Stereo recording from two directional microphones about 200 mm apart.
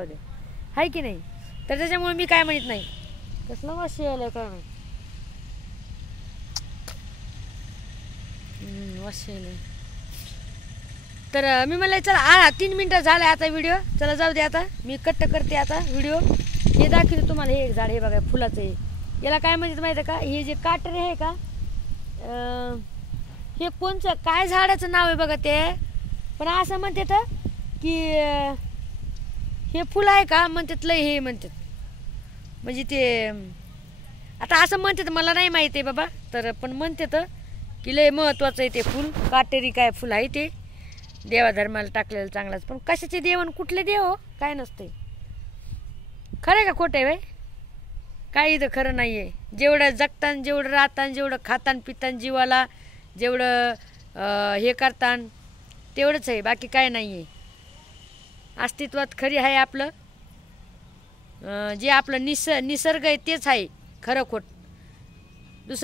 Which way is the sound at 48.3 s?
Centre (ahead or behind).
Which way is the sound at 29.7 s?
5° right (ahead or behind).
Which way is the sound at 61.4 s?
Centre (ahead or behind).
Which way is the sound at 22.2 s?
5° left (ahead or behind).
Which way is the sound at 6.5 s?
15° right (ahead or behind).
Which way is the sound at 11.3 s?
Centre (ahead or behind).